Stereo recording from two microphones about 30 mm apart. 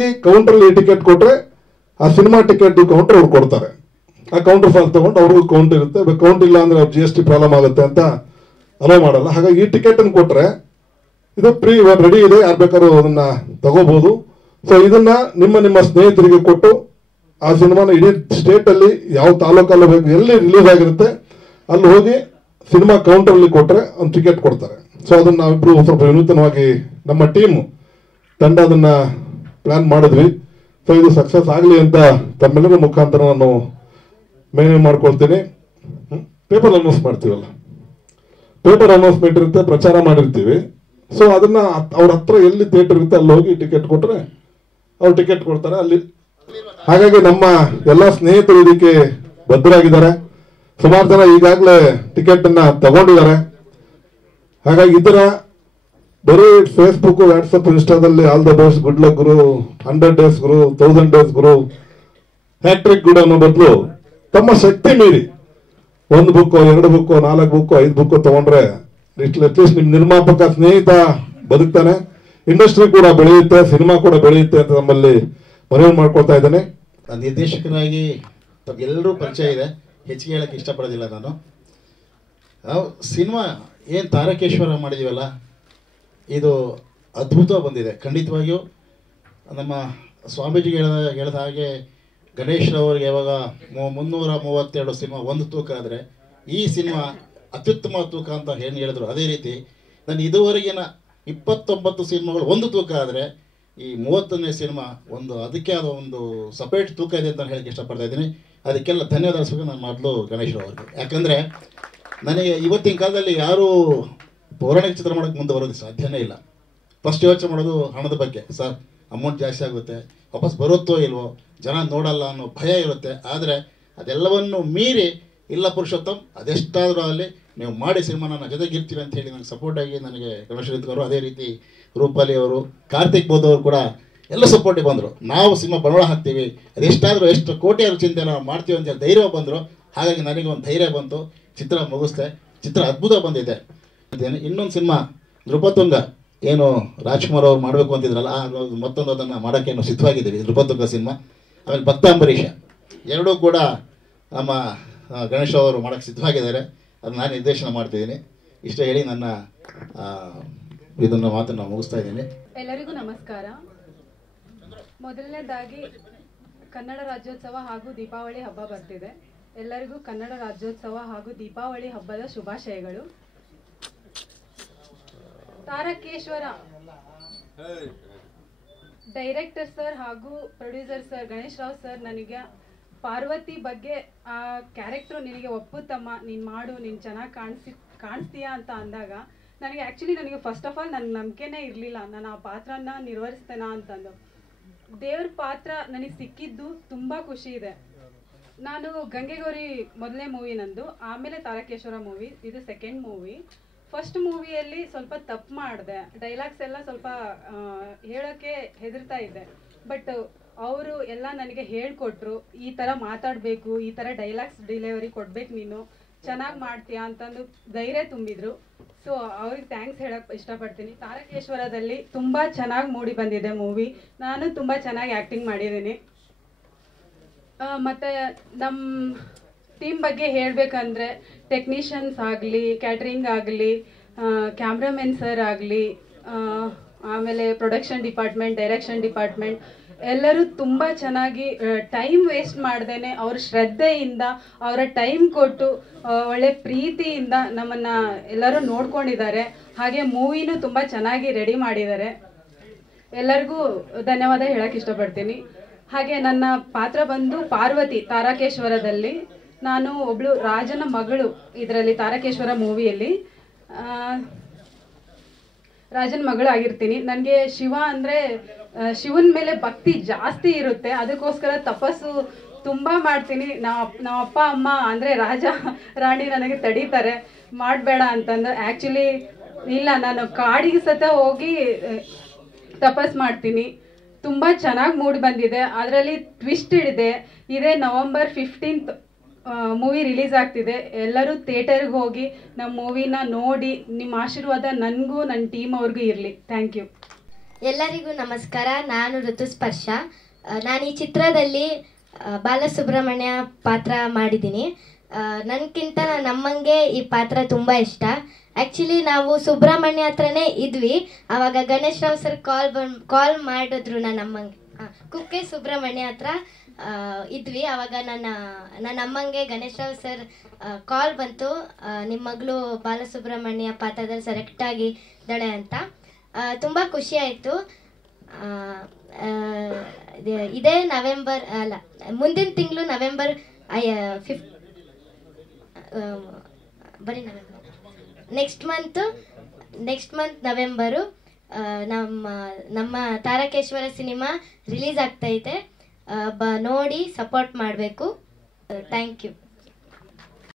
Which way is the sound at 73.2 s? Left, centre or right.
Centre.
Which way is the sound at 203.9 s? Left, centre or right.
Centre.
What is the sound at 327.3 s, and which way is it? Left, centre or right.
Speech, centre.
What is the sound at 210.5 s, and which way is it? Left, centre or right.
Speech, centre.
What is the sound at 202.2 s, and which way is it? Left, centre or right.
Speech, centre.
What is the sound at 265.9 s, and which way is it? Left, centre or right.
A woman's voice, centre.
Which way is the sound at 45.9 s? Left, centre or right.
Centre.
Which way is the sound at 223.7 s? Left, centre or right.
Centre.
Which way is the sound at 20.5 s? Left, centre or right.
Left.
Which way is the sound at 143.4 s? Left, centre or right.
Centre.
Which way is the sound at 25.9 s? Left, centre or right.
Centre.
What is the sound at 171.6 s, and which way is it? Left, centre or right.
A woman's voice, centre.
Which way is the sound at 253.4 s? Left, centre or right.
Centre.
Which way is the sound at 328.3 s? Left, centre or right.
Centre.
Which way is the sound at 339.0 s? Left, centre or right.
Left.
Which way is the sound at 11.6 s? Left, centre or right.
Centre.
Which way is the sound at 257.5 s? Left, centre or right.
Centre.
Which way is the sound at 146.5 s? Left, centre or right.
Centre.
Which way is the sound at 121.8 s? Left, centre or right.
Centre.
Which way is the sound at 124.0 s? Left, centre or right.
Centre.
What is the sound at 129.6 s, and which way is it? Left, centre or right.
A man's voice, centre.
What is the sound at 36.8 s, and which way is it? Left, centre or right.
A man's voice, centre.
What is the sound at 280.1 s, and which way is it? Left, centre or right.
A woman's voice, centre.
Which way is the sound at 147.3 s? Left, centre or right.
Centre.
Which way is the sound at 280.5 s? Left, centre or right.
Centre.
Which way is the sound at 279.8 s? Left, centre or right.
Left.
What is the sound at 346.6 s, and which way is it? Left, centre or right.
Speech, centre.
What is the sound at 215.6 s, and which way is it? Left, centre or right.
A woman's voice, centre.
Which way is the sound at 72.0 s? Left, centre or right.
Centre.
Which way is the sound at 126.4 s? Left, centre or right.
Centre.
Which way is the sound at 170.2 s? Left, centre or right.
Left.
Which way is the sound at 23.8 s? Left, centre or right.
Centre.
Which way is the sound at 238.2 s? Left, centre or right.
Centre.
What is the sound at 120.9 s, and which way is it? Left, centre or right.
A man's voice, right.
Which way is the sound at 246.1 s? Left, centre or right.
Centre.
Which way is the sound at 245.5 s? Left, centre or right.
Left.